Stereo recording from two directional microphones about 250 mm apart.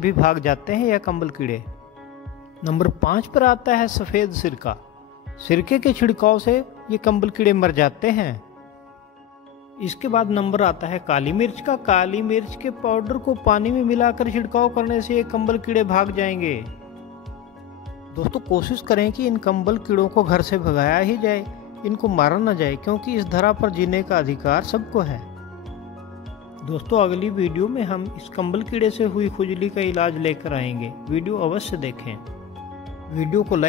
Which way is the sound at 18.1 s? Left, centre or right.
Left.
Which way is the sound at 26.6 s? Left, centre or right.
Left.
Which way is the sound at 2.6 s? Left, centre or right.
Left.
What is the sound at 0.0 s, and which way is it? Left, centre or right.
Speech, left.